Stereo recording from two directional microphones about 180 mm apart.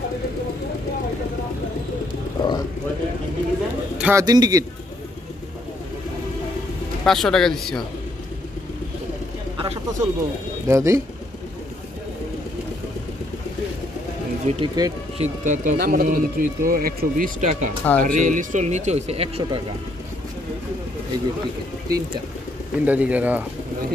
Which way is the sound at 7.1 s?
Centre (ahead or behind).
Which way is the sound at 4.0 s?
15° right (ahead or behind).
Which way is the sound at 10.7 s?
15° right (ahead or behind).